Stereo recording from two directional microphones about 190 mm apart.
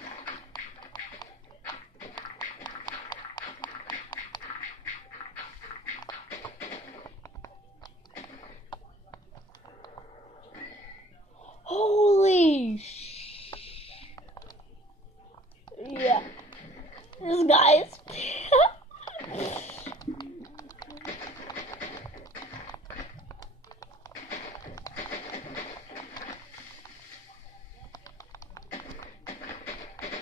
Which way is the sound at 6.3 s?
40° left (ahead or behind).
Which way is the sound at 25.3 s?
40° left (ahead or behind).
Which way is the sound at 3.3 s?
25° left (ahead or behind).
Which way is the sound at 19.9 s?
20° left (ahead or behind).